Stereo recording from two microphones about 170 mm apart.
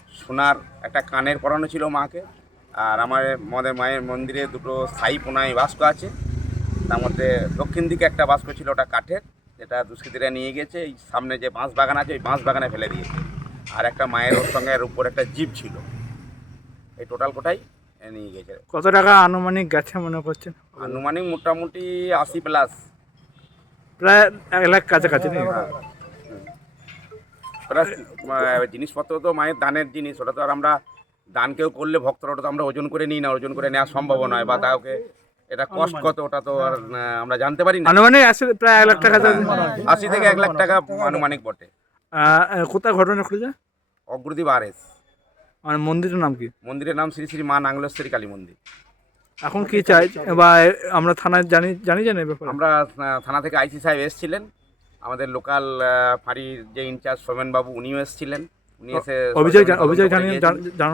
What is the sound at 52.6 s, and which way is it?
Speech, 10° right (ahead or behind).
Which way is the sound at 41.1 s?
Centre (ahead or behind).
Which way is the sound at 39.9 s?
Centre (ahead or behind).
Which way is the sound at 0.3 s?
Centre (ahead or behind).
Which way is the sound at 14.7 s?
Centre (ahead or behind).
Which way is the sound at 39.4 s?
20° right (ahead or behind).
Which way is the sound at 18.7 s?
5° left (ahead or behind).